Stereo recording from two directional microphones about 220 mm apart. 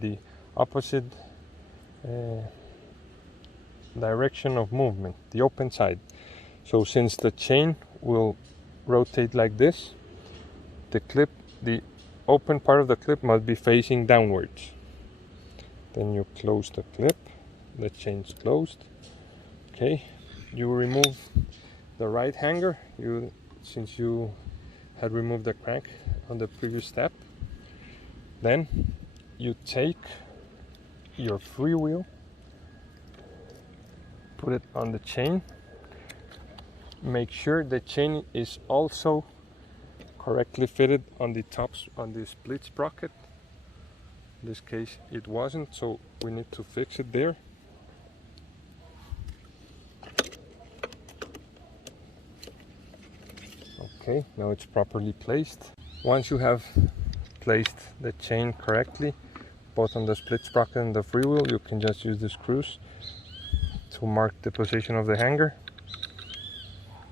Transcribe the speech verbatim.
the opposite uh, direction of movement, the open side. So since the chain will rotate like this, the clip, the open part of the clip must be facing downwards. Then you close the clip, the chain's closed. Okay, you remove the right hanger, you since you had removed the crank on the previous step. Then you take your free wheel, put it on the chain, make sure the chain is also correctly fitted on the tops on the split sprocket. In this case it wasn't, so we need to fix it there. Okay, now it's properly placed. Once you have placed the chain correctly, both on the split sprocket and the free wheel, you can just use the screws to mark the position of the hanger.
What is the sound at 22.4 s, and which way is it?
Speech, 15° left (ahead or behind).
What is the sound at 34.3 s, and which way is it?
Speech, 5° left (ahead or behind).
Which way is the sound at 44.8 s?
5° left (ahead or behind).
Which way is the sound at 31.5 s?
15° left (ahead or behind).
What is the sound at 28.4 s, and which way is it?
Speech, 30° left (ahead or behind).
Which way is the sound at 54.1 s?
35° left (ahead or behind).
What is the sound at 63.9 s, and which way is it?
Speech, 10° left (ahead or behind).